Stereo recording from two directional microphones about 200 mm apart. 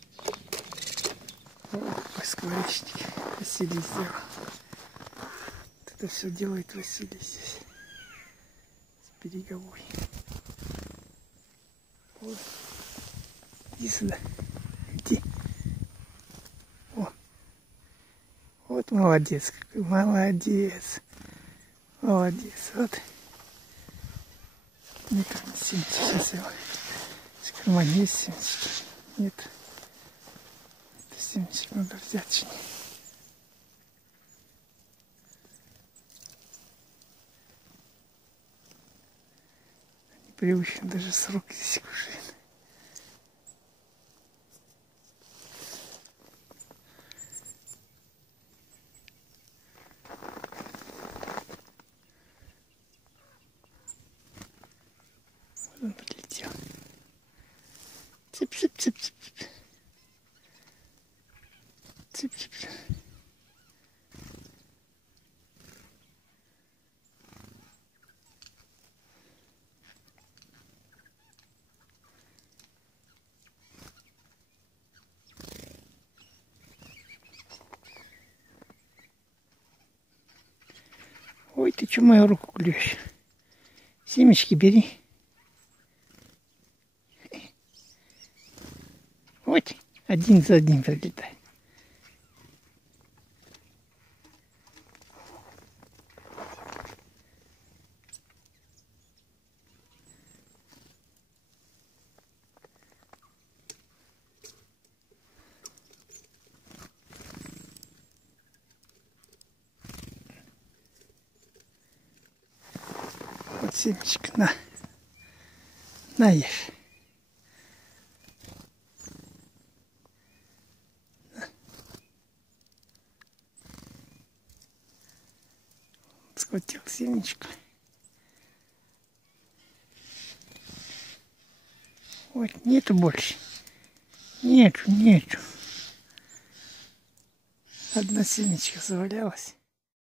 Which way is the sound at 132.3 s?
Centre (ahead or behind).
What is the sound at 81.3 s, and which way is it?
Speech, 10° left (ahead or behind).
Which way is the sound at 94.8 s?
20° left (ahead or behind).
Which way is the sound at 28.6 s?
15° right (ahead or behind).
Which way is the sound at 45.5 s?
20° right (ahead or behind).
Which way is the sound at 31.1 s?
25° right (ahead or behind).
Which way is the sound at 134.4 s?
Centre (ahead or behind).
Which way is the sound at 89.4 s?
5° left (ahead or behind).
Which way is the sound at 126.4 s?
Centre (ahead or behind).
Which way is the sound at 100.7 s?
15° left (ahead or behind).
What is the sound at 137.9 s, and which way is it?
Speech, 5° right (ahead or behind).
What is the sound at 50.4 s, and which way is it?
Rain on surface, 15° left (ahead or behind).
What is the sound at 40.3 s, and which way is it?
Speech, 5° right (ahead or behind).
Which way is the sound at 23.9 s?
Centre (ahead or behind).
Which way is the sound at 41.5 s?
20° right (ahead or behind).